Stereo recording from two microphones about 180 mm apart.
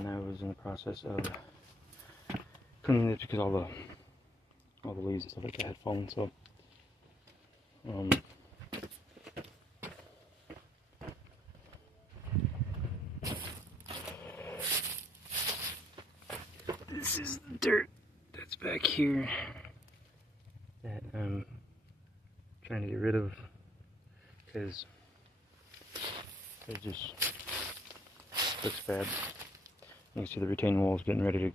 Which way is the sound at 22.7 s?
Centre (ahead or behind).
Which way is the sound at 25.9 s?
25° right (ahead or behind).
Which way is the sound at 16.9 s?
10° left (ahead or behind).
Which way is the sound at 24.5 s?
5° right (ahead or behind).